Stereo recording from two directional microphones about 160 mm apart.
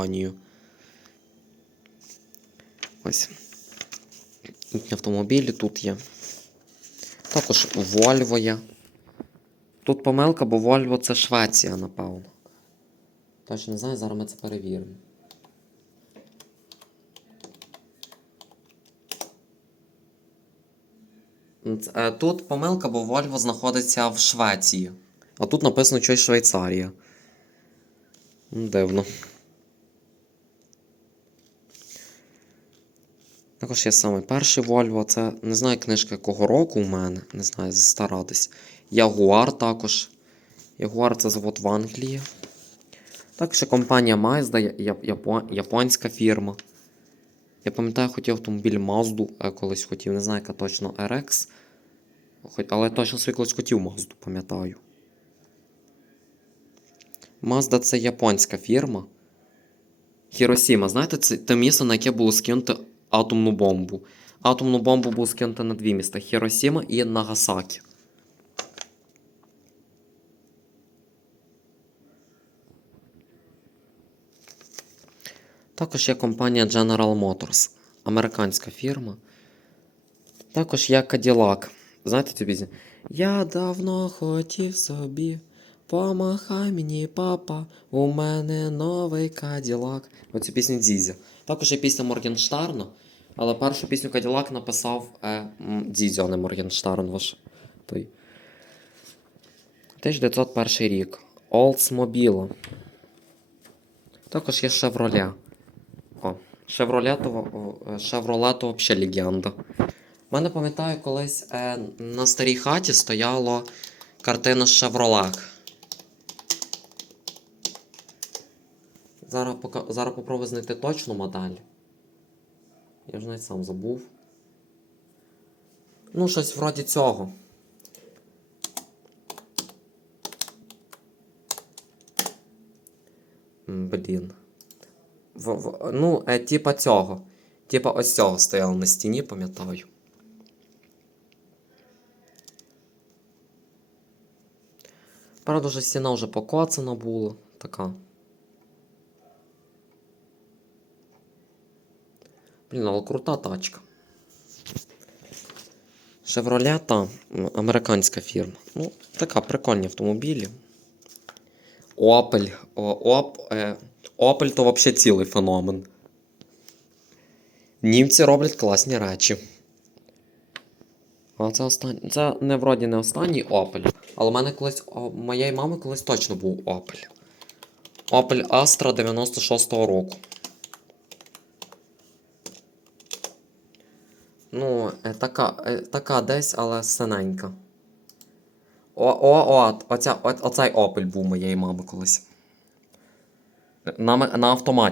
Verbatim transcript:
Ось. Їхні автомобілі тут є. Також Volvo є. Тут помилка, бо Volvo це Швеція, напевно. Точно не знаю, зараз ми це перевіримо. Тут помилка, бо Volvo знаходиться в Швеції. А тут написано щось Швейцарія. Дивно. Також є саме перший Volvo. Це, не знаю, книжка якого року у мене. Не знаю, стара десь. Jaguar також. Jaguar це завод в Англії. Також компанія Mazda, япон, японська фірма. Я пам'ятаю, хотів автомобіль Mazda, колись хотів, не знаю, яка точно ар ікс. Але точно собі колись хотів Mazda, пам'ятаю. Mazda це японська фірма. Хіросіма, знаєте, це те місто, на яке було скинуто атомну бомбу. Атомну бомбу було скинуто на дві міста. Хіросіма і Нагасакі. Також є компанія General Motors. Американська фірма. Також є Cadillac. Знаєте цю пісню? Я давно хотів собі, помахай мені, папа, у мене новий Cadillac. Оцю пісню Дзідзя. Також є пісня Моргенштерна, але першу пісню Cadillac написав е, Дзідзя, а не Моргенштерн ваш. Той. тисяча дев'ятсот перший рік. Oldsmobile. Також є Chevrolet. О, Chevrolet то взагалі легенда. У мене, пам'ятаю, колись е, на старій хаті стояла картина Chevrolet. Зараз, пока, зараз попробую знайти точну модель. Я ж навіть сам забув. Ну, щось вроді цього. Блін. В, в, ну, е, типа цього. Типа ось цього стояло на стіні, пам'ятаю. Правда, вже стіна вже покоцана була. Така. Блін, але крута тачка. Chevrolet, та, американська фірма. Ну, така прикольні автомобілі. Opel. Оп, е, Opel то взагалі цілий феномен. Німці роблять класні речі. А це останній. Це не вроді не останній Opel. Але в мене колись, у моєї мами колись точно був Opel. Opel Astra дев'яносто шостого року. Ну, така, така десь, але синенька. О, о, о, оця, о, оцей Opel був моєї мами колись. На, на автоматі.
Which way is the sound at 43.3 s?
15° left (ahead or behind).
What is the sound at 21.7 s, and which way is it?
Speech, 15° left (ahead or behind).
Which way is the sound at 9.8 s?
15° left (ahead or behind).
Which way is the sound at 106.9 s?
5° left (ahead or behind).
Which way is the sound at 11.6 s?
15° right (ahead or behind).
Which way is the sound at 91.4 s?
45° left (ahead or behind).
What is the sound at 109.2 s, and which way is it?
Speech, 20° left (ahead or behind).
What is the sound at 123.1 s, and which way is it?
Speech, 15° left (ahead or behind).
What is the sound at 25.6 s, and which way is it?
Speech, 30° left (ahead or behind).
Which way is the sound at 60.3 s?
10° left (ahead or behind).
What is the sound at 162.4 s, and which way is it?
Speech, 15° left (ahead or behind).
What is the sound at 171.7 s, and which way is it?
Speech, centre (ahead or behind).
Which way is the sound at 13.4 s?
20° left (ahead or behind).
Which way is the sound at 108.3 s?
25° left (ahead or behind).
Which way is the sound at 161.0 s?
25° left (ahead or behind).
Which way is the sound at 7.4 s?
35° left (ahead or behind).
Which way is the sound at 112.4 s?
10° left (ahead or behind).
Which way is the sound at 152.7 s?
5° right (ahead or behind).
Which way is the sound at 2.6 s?
5° left (ahead or behind).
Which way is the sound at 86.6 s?
35° left (ahead or behind).